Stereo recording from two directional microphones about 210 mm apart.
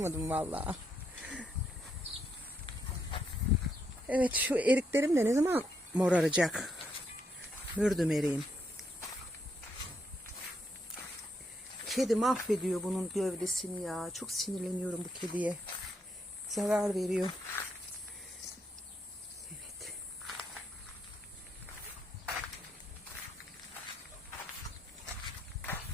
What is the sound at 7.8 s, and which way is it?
Speech, centre (ahead or behind).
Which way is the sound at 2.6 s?
25° left (ahead or behind).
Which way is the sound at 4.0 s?
5° right (ahead or behind).